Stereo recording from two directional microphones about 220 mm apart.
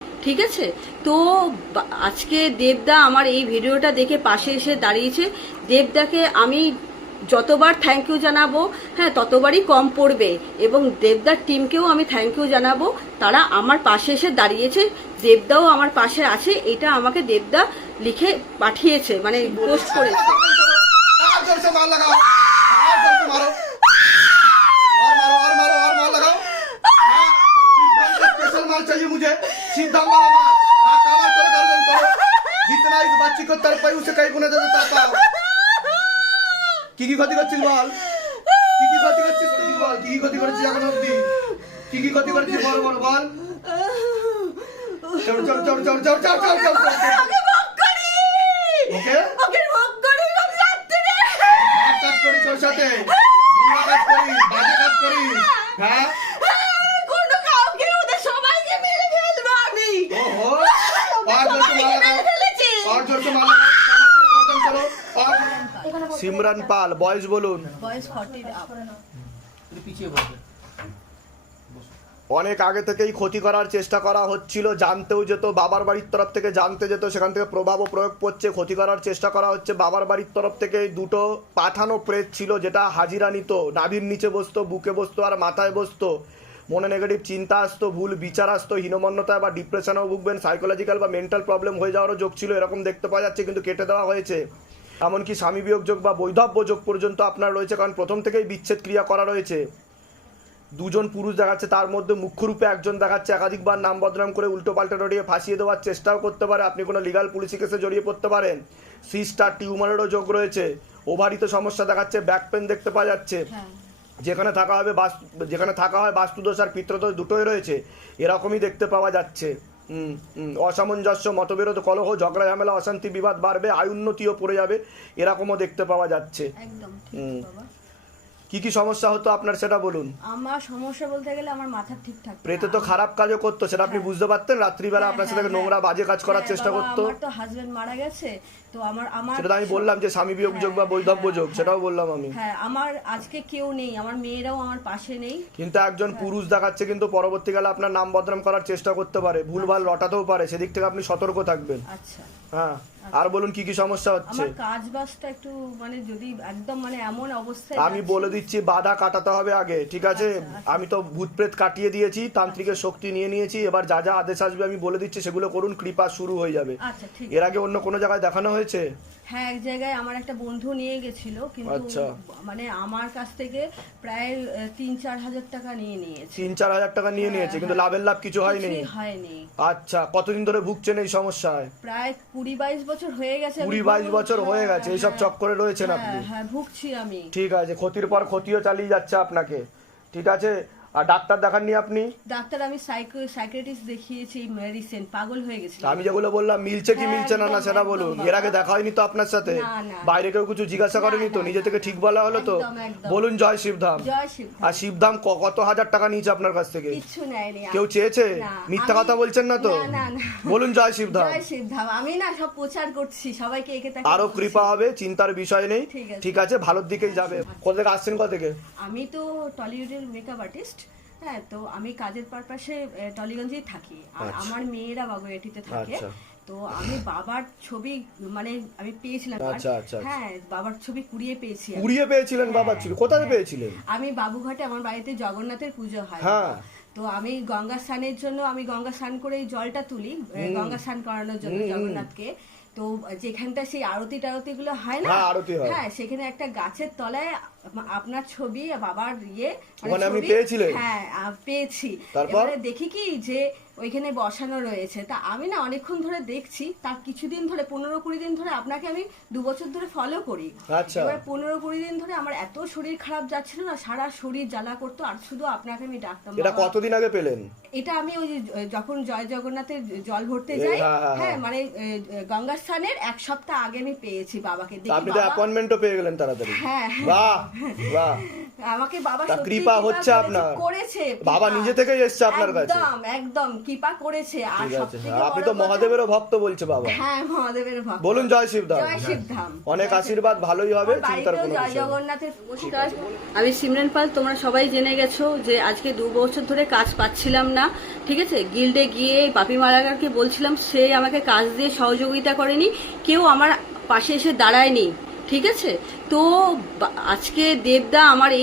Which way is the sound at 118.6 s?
40° right (ahead or behind).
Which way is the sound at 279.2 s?
30° right (ahead or behind).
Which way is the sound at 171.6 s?
40° right (ahead or behind).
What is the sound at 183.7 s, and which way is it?
A man's voice, 40° right (ahead or behind).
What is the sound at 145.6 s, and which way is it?
A man's voice, 45° right (ahead or behind).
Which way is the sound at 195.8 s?
40° right (ahead or behind).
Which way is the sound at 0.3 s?
5° right (ahead or behind).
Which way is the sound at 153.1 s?
35° right (ahead or behind).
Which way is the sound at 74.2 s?
35° right (ahead or behind).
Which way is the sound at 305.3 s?
5° right (ahead or behind).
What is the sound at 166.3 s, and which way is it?
Speech, 35° right (ahead or behind).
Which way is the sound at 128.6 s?
45° right (ahead or behind).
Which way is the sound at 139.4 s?
40° right (ahead or behind).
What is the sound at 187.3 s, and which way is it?
Speech, 40° right (ahead or behind).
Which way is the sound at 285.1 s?
30° right (ahead or behind).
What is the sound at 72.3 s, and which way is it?
A man's voice, 40° right (ahead or behind).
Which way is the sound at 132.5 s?
45° right (ahead or behind).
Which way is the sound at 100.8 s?
35° right (ahead or behind).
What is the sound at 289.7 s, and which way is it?
A man's voice, 30° right (ahead or behind).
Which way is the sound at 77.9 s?
30° right (ahead or behind).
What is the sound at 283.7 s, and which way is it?
A woman's voice, 10° right (ahead or behind).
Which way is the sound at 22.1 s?
15° right (ahead or behind).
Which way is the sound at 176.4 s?
45° right (ahead or behind).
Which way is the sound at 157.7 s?
40° right (ahead or behind).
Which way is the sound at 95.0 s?
40° right (ahead or behind).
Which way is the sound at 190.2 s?
35° right (ahead or behind).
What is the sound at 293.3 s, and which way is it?
A woman's voice, 10° right (ahead or behind).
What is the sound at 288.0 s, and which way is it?
Speech, 30° right (ahead or behind).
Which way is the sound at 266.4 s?
30° right (ahead or behind).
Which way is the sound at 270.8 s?
30° right (ahead or behind).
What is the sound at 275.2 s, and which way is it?
A man's voice, 30° right (ahead or behind).